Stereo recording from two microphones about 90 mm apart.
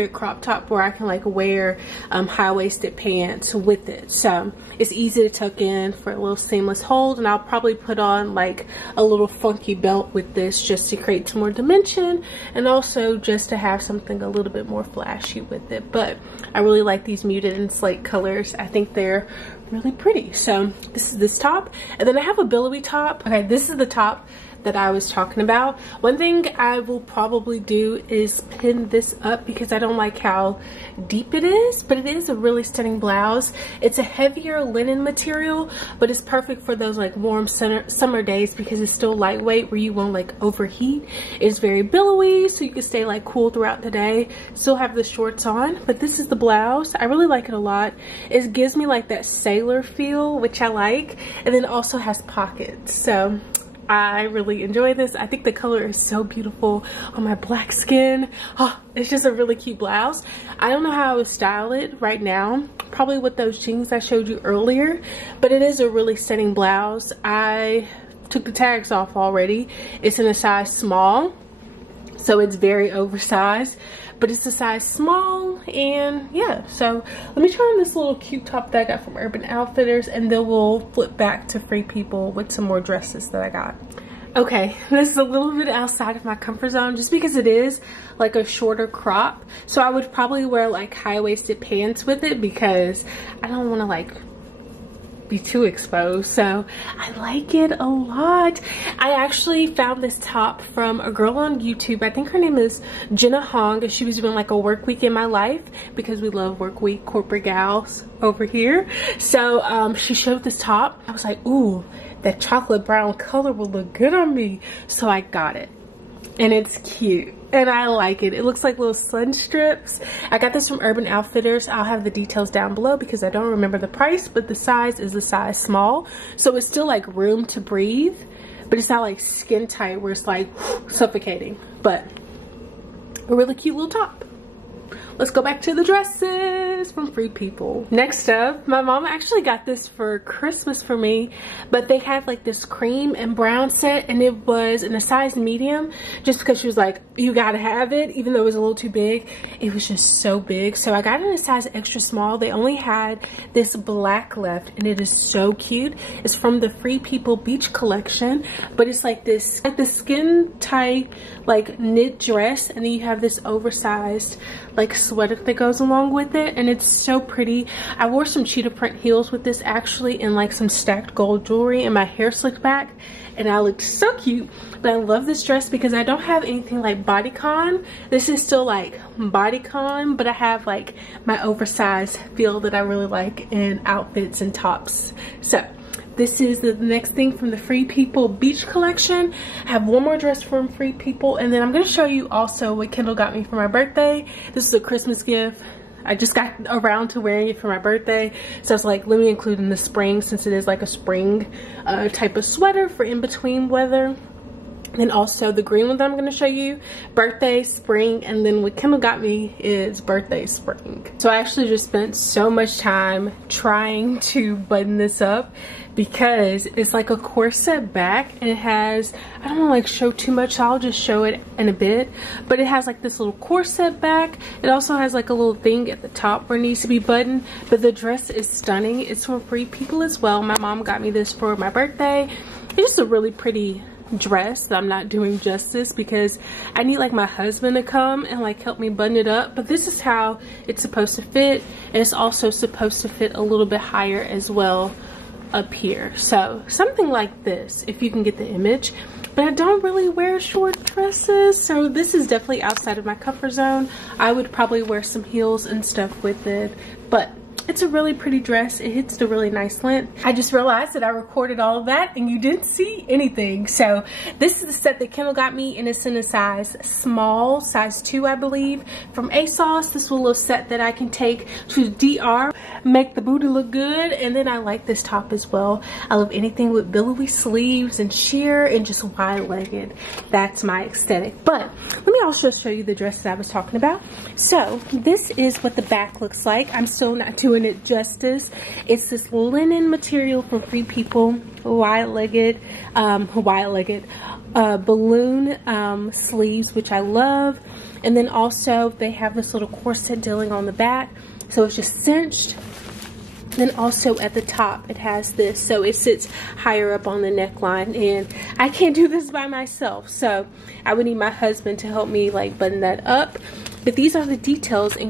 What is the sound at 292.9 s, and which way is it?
A woman's voice, 25° right (ahead or behind).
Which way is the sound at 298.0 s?
20° right (ahead or behind).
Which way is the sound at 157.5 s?
20° right (ahead or behind).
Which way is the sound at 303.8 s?
20° right (ahead or behind).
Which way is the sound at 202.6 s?
20° right (ahead or behind).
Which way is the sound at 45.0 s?
20° right (ahead or behind).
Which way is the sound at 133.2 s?
20° right (ahead or behind).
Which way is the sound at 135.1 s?
20° right (ahead or behind).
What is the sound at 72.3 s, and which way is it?
A woman's voice, 20° right (ahead or behind).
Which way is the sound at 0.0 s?
20° right (ahead or behind).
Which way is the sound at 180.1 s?
20° right (ahead or behind).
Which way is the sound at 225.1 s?
15° right (ahead or behind).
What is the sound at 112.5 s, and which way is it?
A woman's voice, 20° right (ahead or behind).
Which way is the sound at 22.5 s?
20° right (ahead or behind).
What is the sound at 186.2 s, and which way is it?
A woman's voice, 20° right (ahead or behind).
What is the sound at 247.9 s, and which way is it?
A woman's voice, 20° right (ahead or behind).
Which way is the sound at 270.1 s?
15° right (ahead or behind).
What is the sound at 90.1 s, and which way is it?
Speech, 20° right (ahead or behind).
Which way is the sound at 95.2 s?
20° right (ahead or behind).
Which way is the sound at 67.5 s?
20° right (ahead or behind).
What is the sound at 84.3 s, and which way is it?
A woman's voice, 20° right (ahead or behind).